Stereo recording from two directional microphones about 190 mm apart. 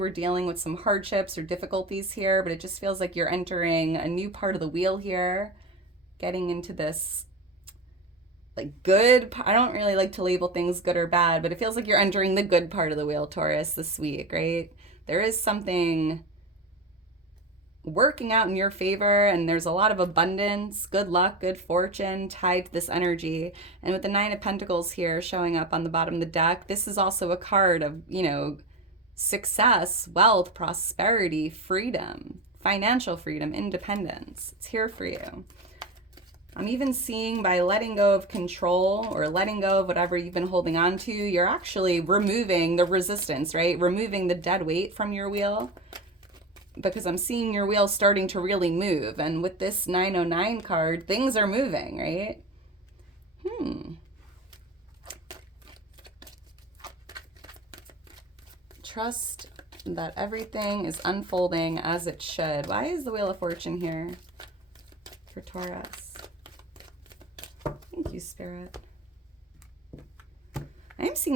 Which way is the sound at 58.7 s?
25° right (ahead or behind).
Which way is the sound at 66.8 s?
25° right (ahead or behind).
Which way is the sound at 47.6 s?
30° right (ahead or behind).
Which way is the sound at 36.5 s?
30° right (ahead or behind).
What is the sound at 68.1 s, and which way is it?
Speech, 35° right (ahead or behind).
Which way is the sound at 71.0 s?
35° right (ahead or behind).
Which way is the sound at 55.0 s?
25° right (ahead or behind).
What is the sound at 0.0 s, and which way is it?
Speech, 30° right (ahead or behind).